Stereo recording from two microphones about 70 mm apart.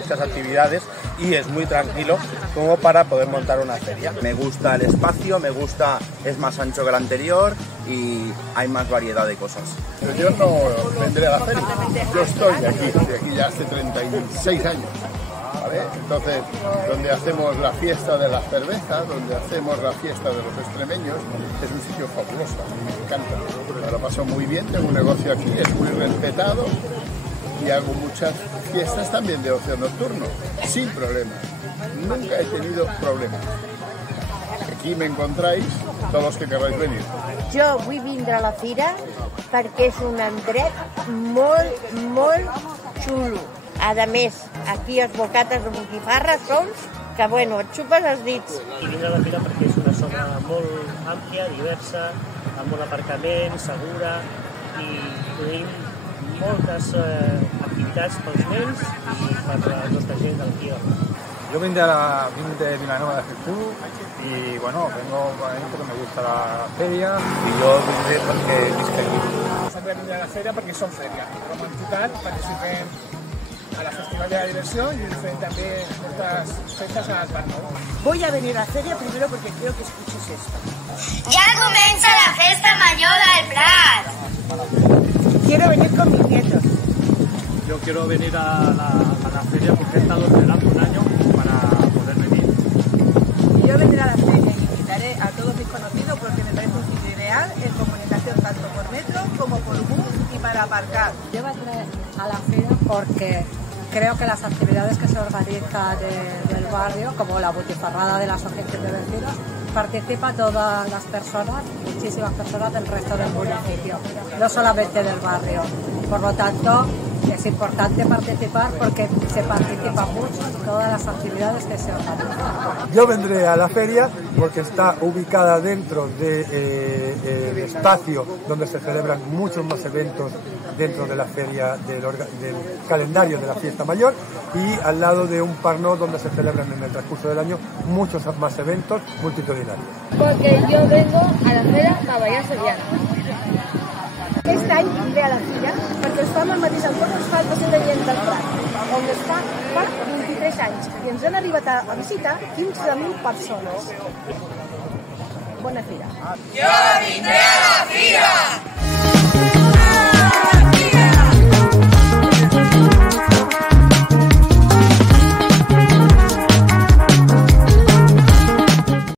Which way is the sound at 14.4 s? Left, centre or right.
Right.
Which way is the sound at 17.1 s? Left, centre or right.
Right.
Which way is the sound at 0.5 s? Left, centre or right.
Right.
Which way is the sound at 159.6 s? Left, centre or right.
Centre.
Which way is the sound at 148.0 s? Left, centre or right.
Centre.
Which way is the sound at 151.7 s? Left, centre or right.
Right.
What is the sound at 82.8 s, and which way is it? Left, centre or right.
A woman's voice, centre.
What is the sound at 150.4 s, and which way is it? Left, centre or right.
Speech, right.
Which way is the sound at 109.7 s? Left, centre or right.
Right.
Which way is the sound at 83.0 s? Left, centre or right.
Centre.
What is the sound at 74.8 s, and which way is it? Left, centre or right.
Speech, right.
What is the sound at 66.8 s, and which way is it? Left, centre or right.
Speech, right.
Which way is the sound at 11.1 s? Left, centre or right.
Right.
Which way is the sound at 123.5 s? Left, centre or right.
Right.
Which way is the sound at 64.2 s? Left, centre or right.
Right.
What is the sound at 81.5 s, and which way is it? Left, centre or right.
A woman's voice, left.